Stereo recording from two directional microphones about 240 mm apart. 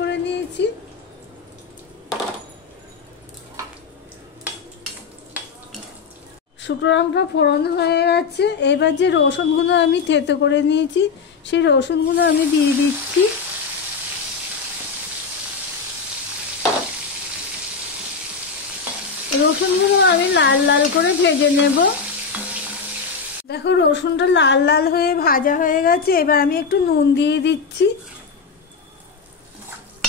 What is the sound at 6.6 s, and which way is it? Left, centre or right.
Speech, left.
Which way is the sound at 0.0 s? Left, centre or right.
Left.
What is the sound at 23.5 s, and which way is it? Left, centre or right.
Speech, left.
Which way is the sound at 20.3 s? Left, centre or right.
Left.